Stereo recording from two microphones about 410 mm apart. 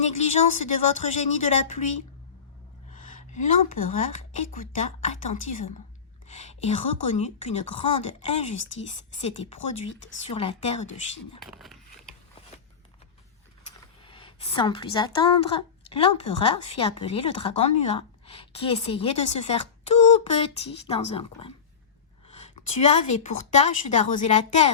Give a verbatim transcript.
négligence de votre génie de la pluie. L'empereur écouta attentivement et reconnut qu'une grande injustice s'était produite sur la terre de Chine. Sans plus attendre, l'empereur fit appeler le dragon muat, qui essayait de se faire tout petit dans un coin. « Tu avais pour tâche d'arroser la terre,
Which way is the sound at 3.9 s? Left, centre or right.
Centre.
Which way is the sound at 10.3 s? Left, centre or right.
Centre.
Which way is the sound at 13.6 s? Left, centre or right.
Centre.